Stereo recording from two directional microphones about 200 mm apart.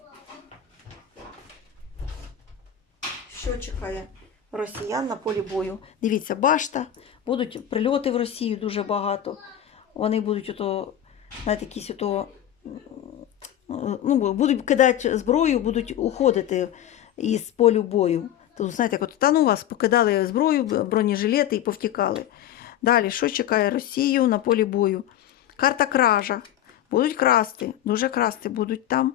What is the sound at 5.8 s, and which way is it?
Speech, 40° left (ahead or behind).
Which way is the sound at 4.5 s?
10° right (ahead or behind).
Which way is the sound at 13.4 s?
35° left (ahead or behind).